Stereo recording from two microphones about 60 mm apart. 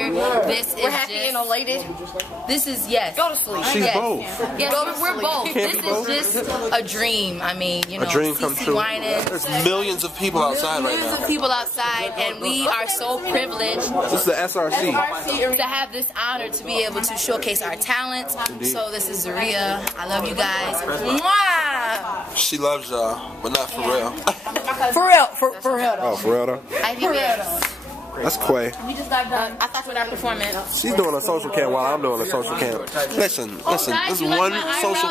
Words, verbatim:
Yeah. This we're is happy just, and elated. This is, yes. Go to sleep. She's yes. both. Yes, Go we're, we're both. This is both. just a dream. I mean, you know, a dream come true. There's millions of people outside right now. Millions of people outside, and we are so privileged. This is the S R C. To have this honor to be able to showcase our talents. Indeed. So this is Zaria. I love you guys. Mwah! She loves y'all, but not for real. For real. For, for real. Oh, for real though? I think yes. That's Quay. We just got done. I thought with our performance. She's doing a social camp while I'm doing a social camp. Listen, listen. This is one social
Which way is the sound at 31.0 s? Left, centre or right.
Right.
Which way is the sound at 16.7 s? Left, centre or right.
Centre.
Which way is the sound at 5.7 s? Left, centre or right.
Centre.